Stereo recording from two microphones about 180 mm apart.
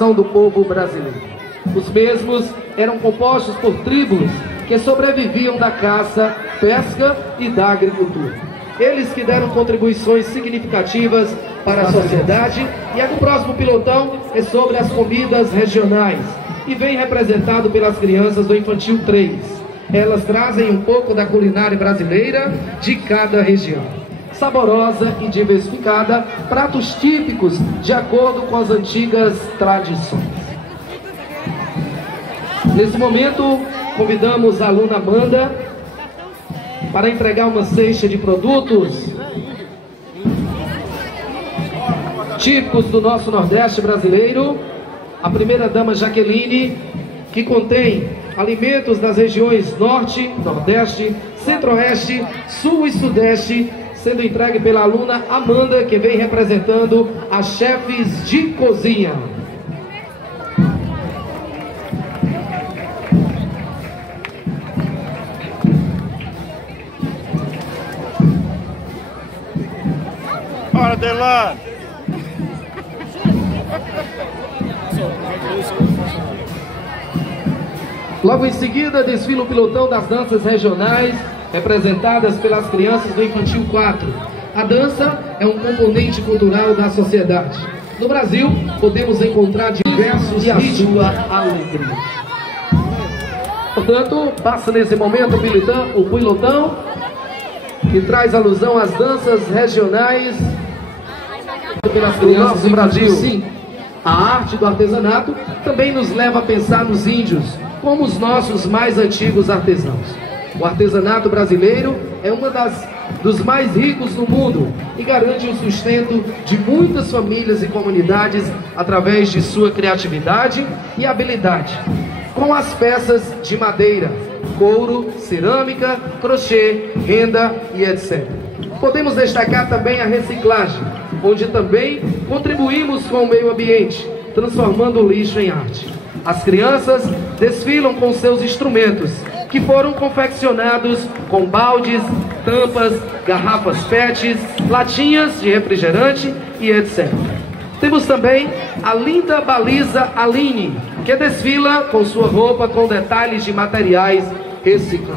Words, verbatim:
do povo brasileiro. Os mesmos eram compostos por tribos que sobreviviam da caça, pesca e da agricultura. Eles que deram contribuições significativas para a sociedade, e aqui o próximo pilotão é sobre as comidas regionais e vem representado pelas crianças do Infantil três. Elas trazem um pouco da culinária brasileira de cada região. Saborosa e diversificada, pratos típicos de acordo com as antigas tradições. Nesse momento, convidamos a aluna Amanda para entregar uma cesta de produtos típicos do nosso Nordeste brasileiro. A primeira dama Jaqueline, que contém alimentos das regiões Norte, Nordeste, Centro-Oeste, Sul e Sudeste, sendo entregue pela aluna Amanda, que vem representando as chefes de cozinha. Bora, Delano! Logo em seguida, desfila o pilotão das danças regionais, representadas pelas crianças do Infantil quatro. A dança é um componente cultural da sociedade. No Brasil, podemos encontrar diversos e a sua alegria. Portanto, passa nesse momento o pilotão, o pilotão que traz alusão às danças regionais pelas crianças do Brasil. Sim, a arte do artesanato também nos leva a pensar nos índios, como os nossos mais antigos artesãos. O artesanato brasileiro é uma das dos mais ricos do mundo e garante o sustento de muitas famílias e comunidades através de sua criatividade e habilidade, com as peças de madeira, couro, cerâmica, crochê, renda e etcétera. Podemos destacar também a reciclagem, onde também contribuímos com o meio ambiente, transformando o lixo em arte. As crianças desfilam com seus instrumentos, que foram confeccionados com baldes, tampas, garrafas pets, latinhas de refrigerante e etcétera. Temos também a linda baliza Aline, que desfila com sua roupa com detalhes de materiais reciclados.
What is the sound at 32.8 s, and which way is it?
Speech, 30° left (ahead or behind).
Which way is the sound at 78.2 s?
20° left (ahead or behind).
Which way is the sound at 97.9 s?
20° left (ahead or behind).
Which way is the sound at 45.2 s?
35° left (ahead or behind).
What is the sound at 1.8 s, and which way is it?
A man's voice, 30° left (ahead or behind).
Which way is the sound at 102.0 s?
25° left (ahead or behind).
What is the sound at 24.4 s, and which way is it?
Speech, 35° left (ahead or behind).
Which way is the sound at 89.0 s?
50° left (ahead or behind).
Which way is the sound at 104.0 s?
10° left (ahead or behind).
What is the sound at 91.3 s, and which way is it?
Speech, 35° left (ahead or behind).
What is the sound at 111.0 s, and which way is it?
A man's voice, 20° left (ahead or behind).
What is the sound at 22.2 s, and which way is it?
A man's voice, 60° left (ahead or behind).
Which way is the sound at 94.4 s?
10° left (ahead or behind).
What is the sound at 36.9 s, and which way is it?
Speech, 40° left (ahead or behind).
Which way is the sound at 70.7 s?
5° left (ahead or behind).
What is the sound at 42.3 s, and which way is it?
Speech, 35° left (ahead or behind).